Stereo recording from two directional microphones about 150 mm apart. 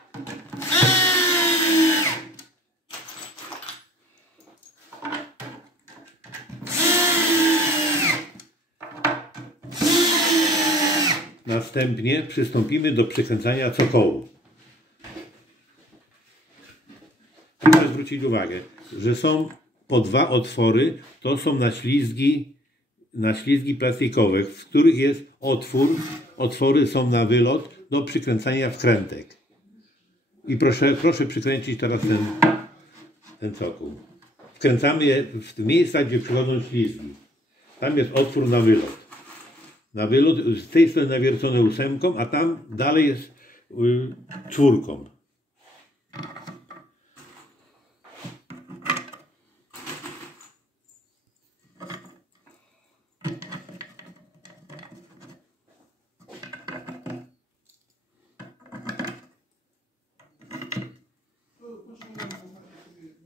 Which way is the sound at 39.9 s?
90° left.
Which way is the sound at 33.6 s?
90° left.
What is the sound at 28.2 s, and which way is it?
Speech, 90° left.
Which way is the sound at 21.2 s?
90° left.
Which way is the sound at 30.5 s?
90° left.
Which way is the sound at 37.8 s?
90° left.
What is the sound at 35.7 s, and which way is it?
Speech, 90° left.